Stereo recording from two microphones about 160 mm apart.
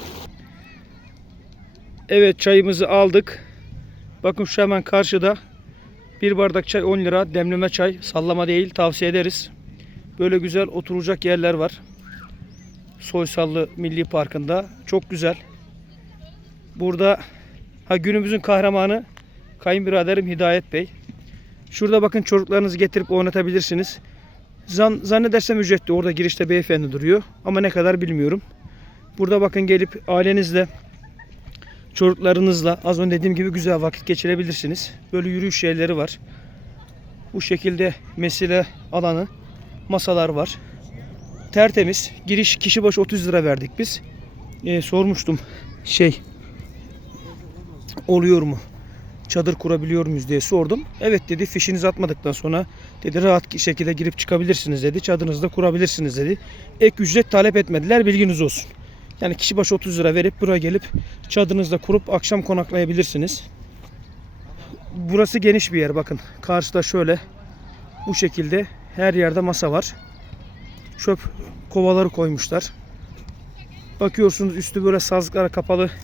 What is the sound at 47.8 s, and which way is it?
Speech, 30° right (ahead or behind).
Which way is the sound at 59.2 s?
30° right (ahead or behind).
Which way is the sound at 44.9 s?
20° right (ahead or behind).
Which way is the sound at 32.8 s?
20° right (ahead or behind).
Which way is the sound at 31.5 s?
35° right (ahead or behind).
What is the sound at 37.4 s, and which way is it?
Speech, 10° right (ahead or behind).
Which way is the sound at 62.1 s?
25° right (ahead or behind).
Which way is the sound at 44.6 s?
40° right (ahead or behind).